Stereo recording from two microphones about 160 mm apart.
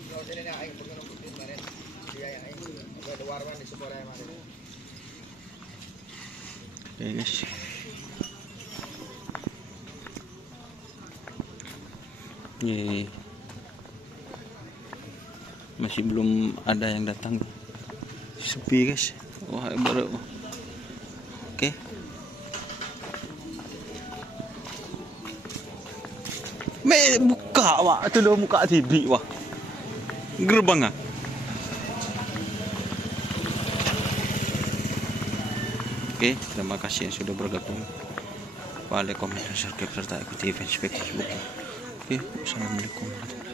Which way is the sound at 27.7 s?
20° right (ahead or behind).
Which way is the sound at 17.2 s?
50° left (ahead or behind).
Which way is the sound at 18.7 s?
10° left (ahead or behind).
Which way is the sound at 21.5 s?
15° left (ahead or behind).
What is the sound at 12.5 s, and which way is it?
Speech, 40° left (ahead or behind).